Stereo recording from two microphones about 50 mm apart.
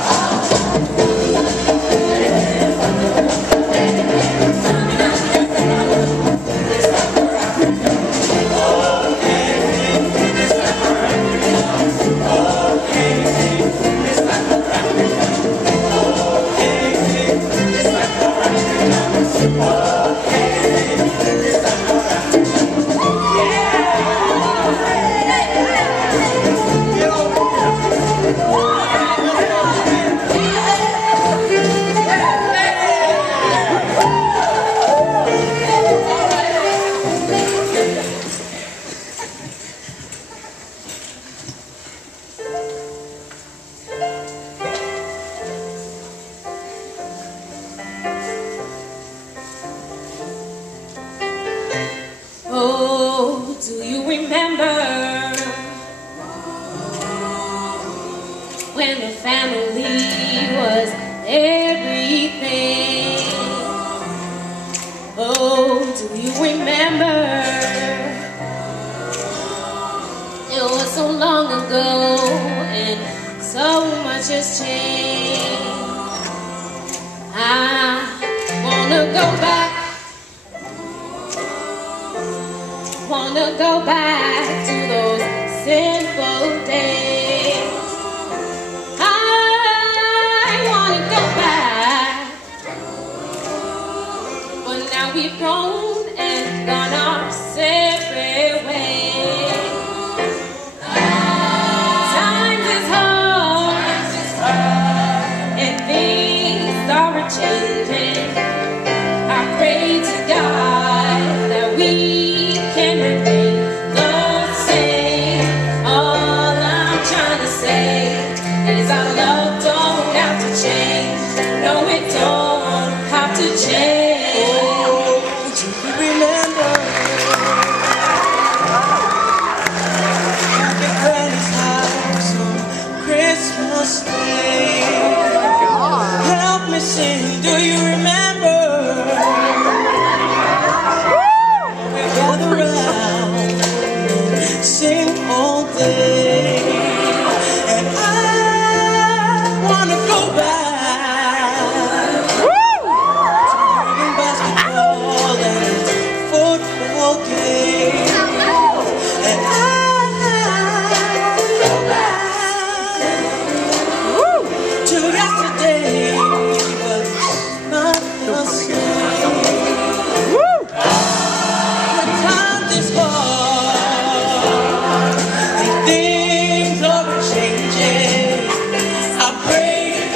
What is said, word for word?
Oh, do you remember when the family was everything? Oh, do you remember? It was so long ago and so much has changed. I wanna go back. Wanna go back to those simple days. I wanna go back, but now we've grown and gone our separate ways. Times is hard, and things are changing. I pray to God that we can remain the same. All I'm trying to say is our love don't have to change. No, it don't have to change. Oh, do you remember back at Granny's house on Christmas Day? Help me sing, do you remember? Sing all day, and I wanna go back to playing basketball and football games, and I go back to yesterday, but not the same. The time is hard.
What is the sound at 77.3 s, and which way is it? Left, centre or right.
Music, left.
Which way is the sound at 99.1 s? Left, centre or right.
Left.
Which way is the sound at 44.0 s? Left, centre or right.
Left.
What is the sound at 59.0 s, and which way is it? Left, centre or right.
Music, left.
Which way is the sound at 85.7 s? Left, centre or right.
Left.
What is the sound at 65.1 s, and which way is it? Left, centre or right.
Music, centre.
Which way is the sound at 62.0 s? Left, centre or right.
Left.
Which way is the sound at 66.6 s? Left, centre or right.
Centre.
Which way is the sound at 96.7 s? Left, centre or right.
Centre.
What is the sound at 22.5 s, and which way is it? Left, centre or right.
Music, left.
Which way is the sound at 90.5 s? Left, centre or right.
Centre.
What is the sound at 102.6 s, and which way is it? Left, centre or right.
Music, left.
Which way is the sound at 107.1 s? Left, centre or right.
Centre.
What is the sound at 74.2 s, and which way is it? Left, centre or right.
Music, left.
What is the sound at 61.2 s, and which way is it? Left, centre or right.
Music, left.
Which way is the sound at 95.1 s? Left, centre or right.
Left.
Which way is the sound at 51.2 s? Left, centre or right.
Left.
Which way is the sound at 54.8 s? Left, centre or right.
Centre.